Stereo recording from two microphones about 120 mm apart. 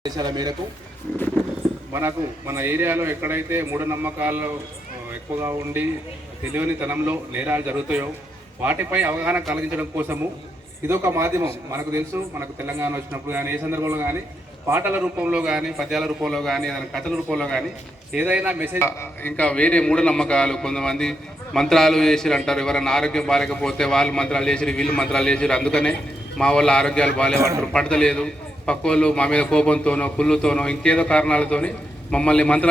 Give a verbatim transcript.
ఆదేశాల మేరకు మనకు మన ఏరియాలో ఎక్కడైతే మూఢనమ్మకాలు ఎక్కువగా ఉండి తెలియని తనంలో నేరాలు జరుగుతాయో వాటిపై అవగాహన కలిగించడం కోసము ఇదొక మాధ్యమం. మనకు తెలుసు, మనకు తెలంగాణ వచ్చినప్పుడు కానీ ఏ సందర్భంలో కానీ పాటల రూపంలో కానీ పద్యాల రూపంలో కానీ ఏదైనా కథల రూపంలో కానీ ఏదైనా మెసేజ్, ఇంకా వేరే మూఢనమ్మకాలు, కొంతమంది మంత్రాలు చేసిరు అంటారు. ఎవరైనా ఆరోగ్యం బాగాలేకపోతే వాళ్ళు మంత్రాలు చేసిరు, వీళ్ళు మంత్రాలు చేసిరు, అందుకనే మా వాళ్ళ ఆరోగ్యాలు బాగాలేమంటారు, పడతలేదు, పక్క వాళ్ళు మా మీద కోపంతోనో కుళ్ళుతోనో ఇంకేదో కారణాలతోని మమ్మల్ని మంత్రాలు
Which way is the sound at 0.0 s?
35° right (ahead or behind).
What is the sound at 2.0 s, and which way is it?
A man's voice, 20° right (ahead or behind).